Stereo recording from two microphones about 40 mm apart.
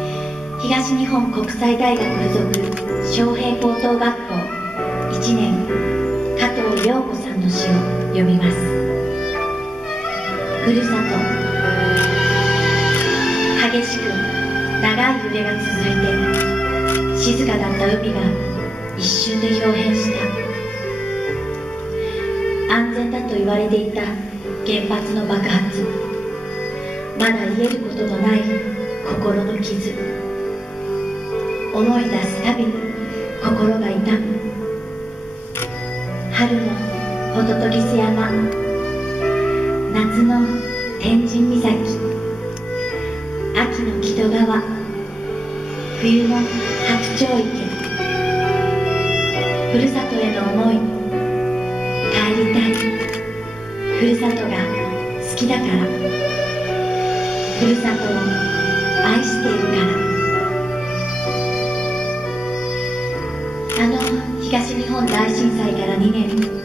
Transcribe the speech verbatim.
東日本国際大学附属昌平高等学校いちねん加藤涼子さんの詩を読みます。ふるさと。激しく長い揺れが続いて、静かだった海が一瞬で表変した。安全だと言われていた原発の爆発、まだ癒えることのない心の傷、思い出すたびに心が痛む。春のホトトギス山、夏の天神岬、秋の木戸川、冬の白鳥池。ふるさとへの思い、帰りたい。ふるさとが好きだから、ふるさとを愛しているから。あの東日本大震災からにねん。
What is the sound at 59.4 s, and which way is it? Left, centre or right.
Speech, centre.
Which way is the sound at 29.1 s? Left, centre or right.
Left.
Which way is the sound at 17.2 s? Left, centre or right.
Centre.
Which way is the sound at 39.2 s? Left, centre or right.
Left.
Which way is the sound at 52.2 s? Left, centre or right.
Centre.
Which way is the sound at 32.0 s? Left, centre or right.
Left.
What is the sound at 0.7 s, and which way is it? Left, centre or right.
A woman's voice, centre.